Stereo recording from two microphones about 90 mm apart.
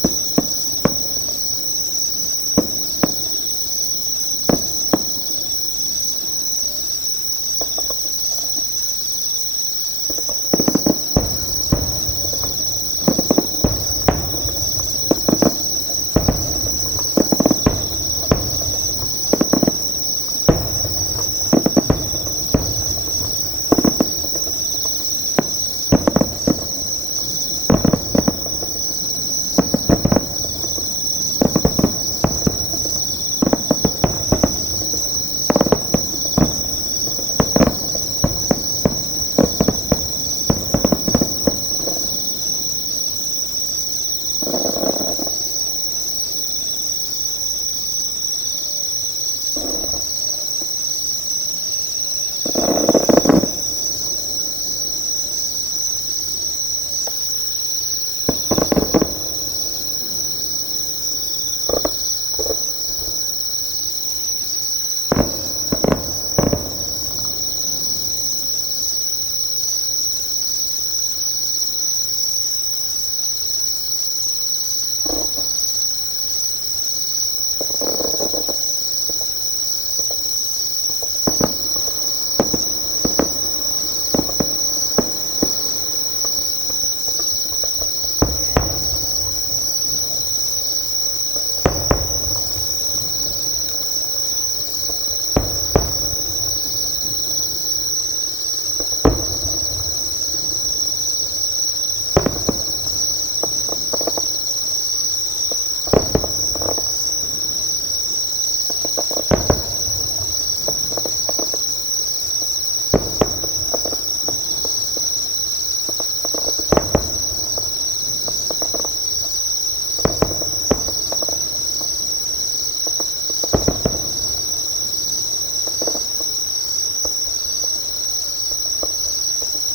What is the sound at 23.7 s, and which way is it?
Insect, 10° right (ahead or behind).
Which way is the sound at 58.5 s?
15° right (ahead or behind).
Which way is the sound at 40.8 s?
15° right (ahead or behind).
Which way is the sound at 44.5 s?
20° right (ahead or behind).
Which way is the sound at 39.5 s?
15° right (ahead or behind).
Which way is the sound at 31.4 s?
15° right (ahead or behind).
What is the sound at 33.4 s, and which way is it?
Insect, 15° right (ahead or behind).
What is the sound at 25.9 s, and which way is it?
Walk, 10° right (ahead or behind).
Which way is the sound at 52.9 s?
10° right (ahead or behind).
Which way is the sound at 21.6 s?
15° right (ahead or behind).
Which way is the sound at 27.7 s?
10° right (ahead or behind).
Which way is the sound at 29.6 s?
15° right (ahead or behind).